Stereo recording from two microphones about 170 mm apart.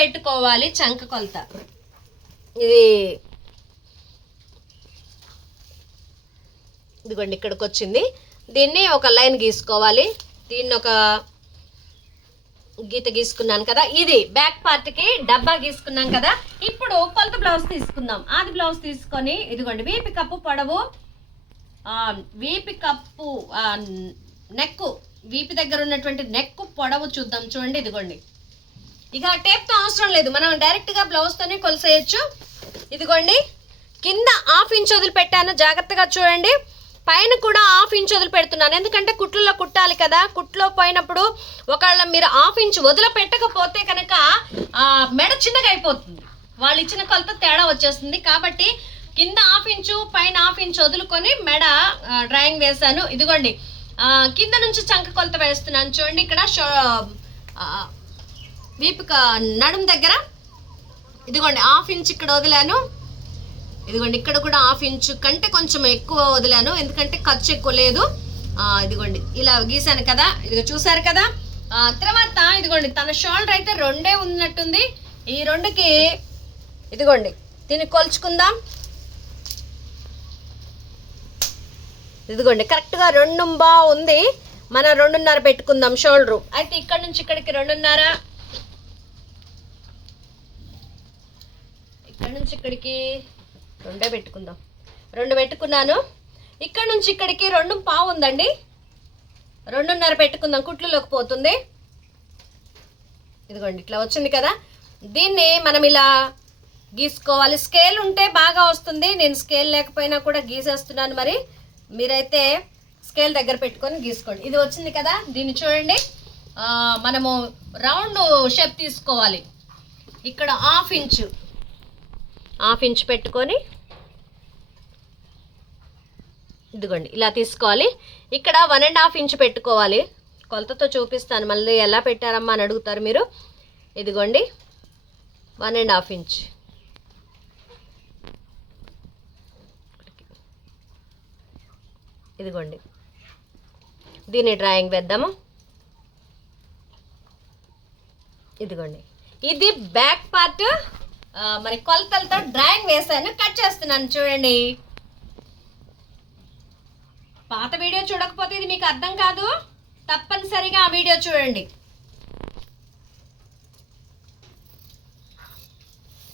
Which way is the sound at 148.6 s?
10° left (ahead or behind).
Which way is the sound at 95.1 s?
5° left (ahead or behind).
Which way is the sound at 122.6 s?
Centre (ahead or behind).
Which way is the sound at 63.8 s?
5° right (ahead or behind).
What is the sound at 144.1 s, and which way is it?
A woman's voice, 10° left (ahead or behind).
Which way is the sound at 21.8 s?
5° left (ahead or behind).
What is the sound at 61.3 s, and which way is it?
A woman's voice, 5° right (ahead or behind).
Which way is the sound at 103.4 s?
Centre (ahead or behind).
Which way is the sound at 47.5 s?
5° left (ahead or behind).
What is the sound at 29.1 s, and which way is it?
A woman's voice, centre (ahead or behind).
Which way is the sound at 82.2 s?
10° left (ahead or behind).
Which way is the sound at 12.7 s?
Centre (ahead or behind).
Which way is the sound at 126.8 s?
Centre (ahead or behind).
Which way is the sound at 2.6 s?
10° left (ahead or behind).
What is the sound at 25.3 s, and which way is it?
A woman's voice, centre (ahead or behind).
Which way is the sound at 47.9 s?
5° left (ahead or behind).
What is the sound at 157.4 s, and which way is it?
A woman's voice, 5° left (ahead or behind).